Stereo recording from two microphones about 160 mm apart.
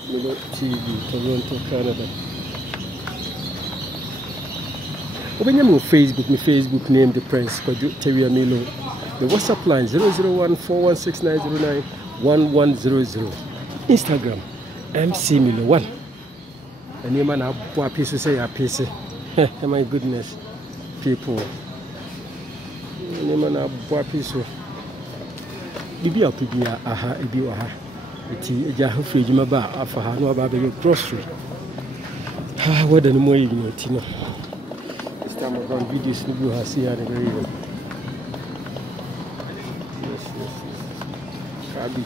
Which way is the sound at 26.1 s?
30° right (ahead or behind).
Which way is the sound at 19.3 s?
40° right (ahead or behind).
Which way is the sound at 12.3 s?
30° right (ahead or behind).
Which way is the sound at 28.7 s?
30° right (ahead or behind).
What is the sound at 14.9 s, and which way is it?
Speech, 45° right (ahead or behind).